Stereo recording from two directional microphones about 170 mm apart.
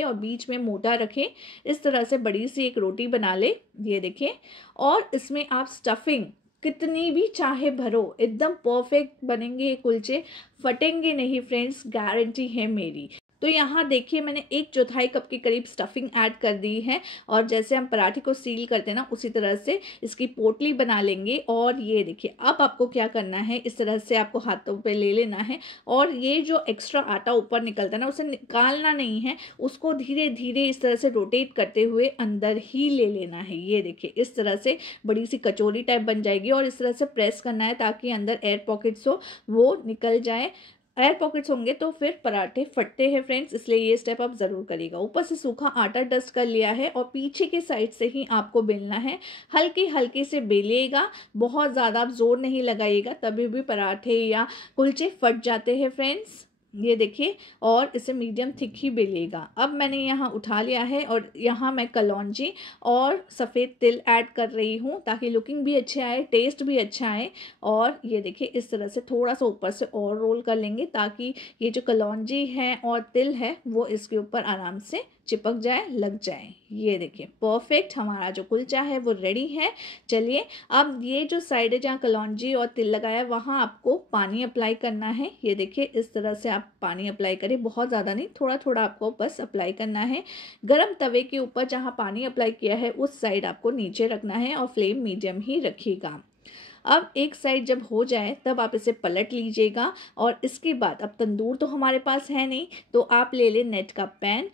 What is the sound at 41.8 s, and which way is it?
Speech, 30° left (ahead or behind).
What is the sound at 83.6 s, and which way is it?
Speech, 30° left (ahead or behind).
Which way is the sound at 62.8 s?
30° left (ahead or behind).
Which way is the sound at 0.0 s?
30° left (ahead or behind).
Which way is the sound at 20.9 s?
30° left (ahead or behind).